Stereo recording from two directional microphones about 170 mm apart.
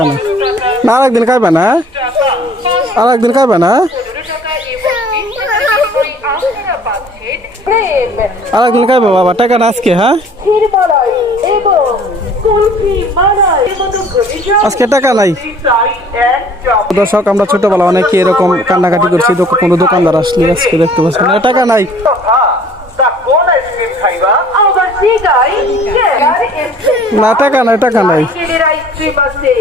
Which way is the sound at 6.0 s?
15° right (ahead or behind).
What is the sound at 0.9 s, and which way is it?
Speech, 15° right (ahead or behind).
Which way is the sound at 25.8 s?
15° left (ahead or behind).